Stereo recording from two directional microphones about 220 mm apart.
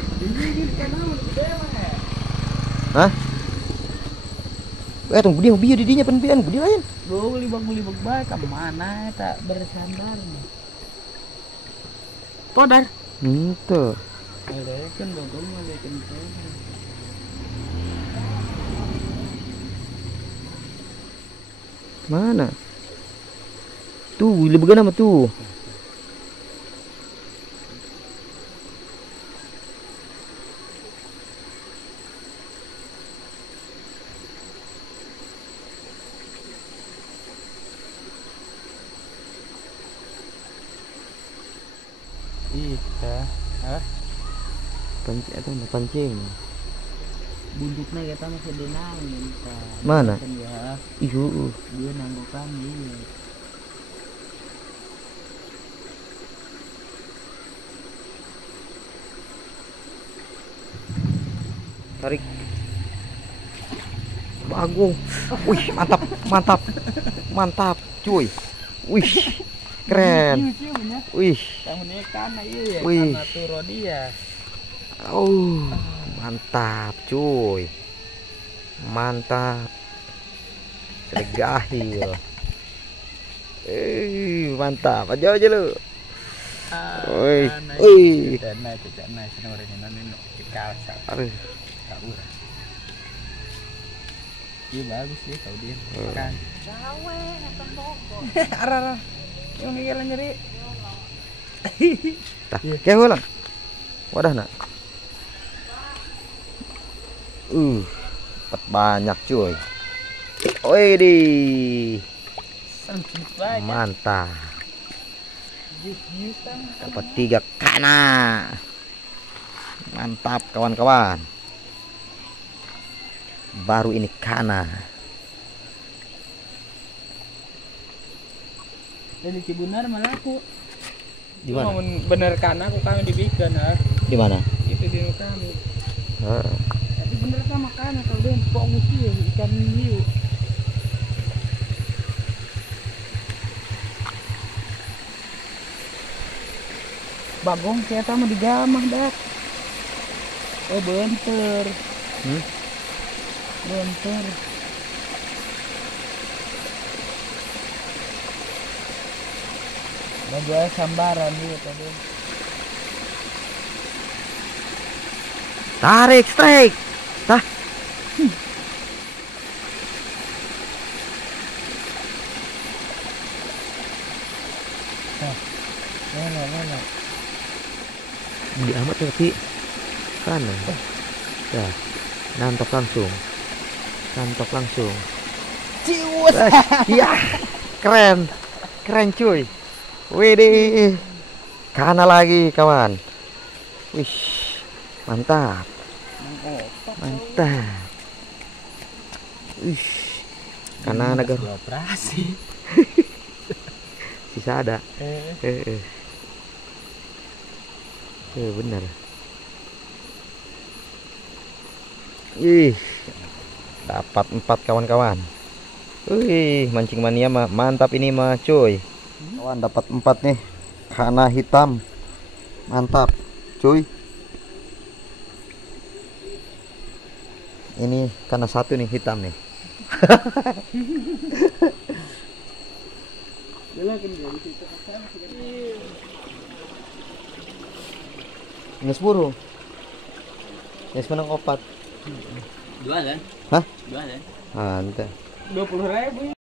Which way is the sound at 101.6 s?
25° left (ahead or behind).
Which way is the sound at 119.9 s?
10° left (ahead or behind).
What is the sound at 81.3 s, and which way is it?
Speech, 10° left (ahead or behind).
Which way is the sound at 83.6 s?
10° left (ahead or behind).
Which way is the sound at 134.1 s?
30° left (ahead or behind).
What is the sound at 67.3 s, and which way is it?
Speech, 5° left (ahead or behind).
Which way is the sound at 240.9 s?
20° left (ahead or behind).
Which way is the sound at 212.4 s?
15° left (ahead or behind).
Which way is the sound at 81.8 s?
20° left (ahead or behind).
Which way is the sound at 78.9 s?
10° left (ahead or behind).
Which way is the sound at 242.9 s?
45° left (ahead or behind).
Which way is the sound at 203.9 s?
10° left (ahead or behind).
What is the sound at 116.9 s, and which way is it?
Speech, 10° left (ahead or behind).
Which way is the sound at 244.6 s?
15° left (ahead or behind).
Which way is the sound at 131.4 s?
25° left (ahead or behind).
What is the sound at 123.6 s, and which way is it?
Speech, 10° left (ahead or behind).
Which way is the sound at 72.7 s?
15° left (ahead or behind).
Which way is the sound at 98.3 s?
25° left (ahead or behind).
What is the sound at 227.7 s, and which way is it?
Speech, 20° left (ahead or behind).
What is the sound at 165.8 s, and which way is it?
Speech, 10° left (ahead or behind).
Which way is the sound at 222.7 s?
20° left (ahead or behind).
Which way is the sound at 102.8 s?
10° left (ahead or behind).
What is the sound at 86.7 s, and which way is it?
Speech, 10° left (ahead or behind).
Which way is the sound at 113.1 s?
20° left (ahead or behind).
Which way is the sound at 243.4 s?
20° left (ahead or behind).